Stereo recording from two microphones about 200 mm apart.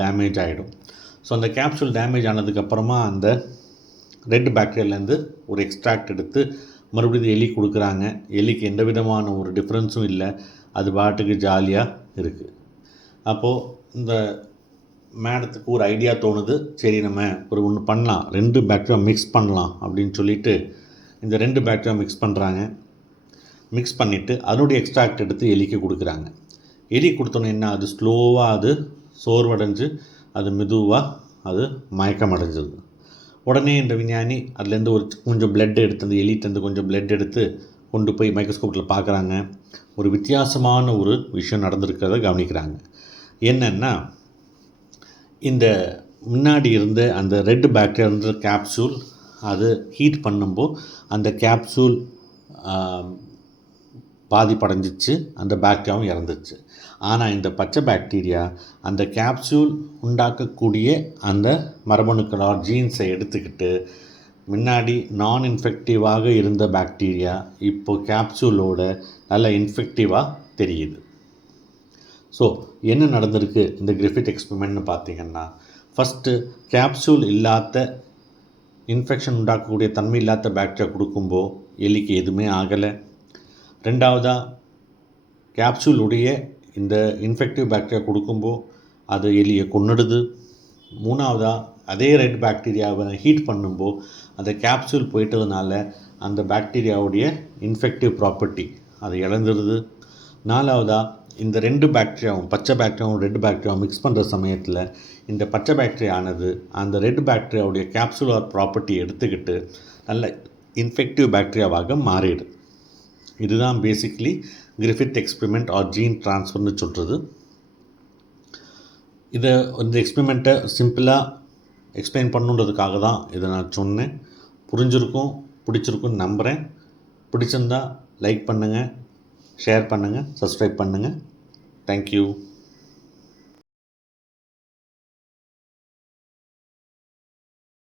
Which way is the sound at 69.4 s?
Centre (ahead or behind).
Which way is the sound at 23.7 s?
Centre (ahead or behind).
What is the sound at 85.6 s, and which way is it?
Speech, 5° left (ahead or behind).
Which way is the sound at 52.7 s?
Centre (ahead or behind).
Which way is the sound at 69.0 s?
35° left (ahead or behind).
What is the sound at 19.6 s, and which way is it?
Speech, 10° left (ahead or behind).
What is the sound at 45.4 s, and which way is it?
Speech, centre (ahead or behind).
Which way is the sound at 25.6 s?
10° left (ahead or behind).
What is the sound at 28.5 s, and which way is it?
Speech, 35° left (ahead or behind).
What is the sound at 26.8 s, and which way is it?
Speech, centre (ahead or behind).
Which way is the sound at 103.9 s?
40° left (ahead or behind).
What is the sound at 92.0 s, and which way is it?
Speech, 5° left (ahead or behind).